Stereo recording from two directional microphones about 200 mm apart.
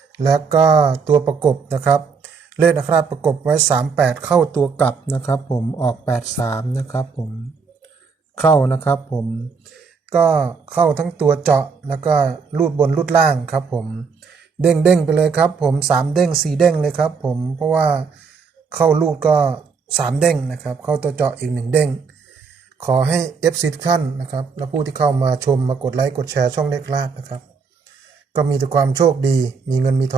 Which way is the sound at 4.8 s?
10° left (ahead or behind).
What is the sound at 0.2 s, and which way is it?
Speech, 15° right (ahead or behind).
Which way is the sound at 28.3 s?
20° right (ahead or behind).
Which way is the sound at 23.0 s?
15° right (ahead or behind).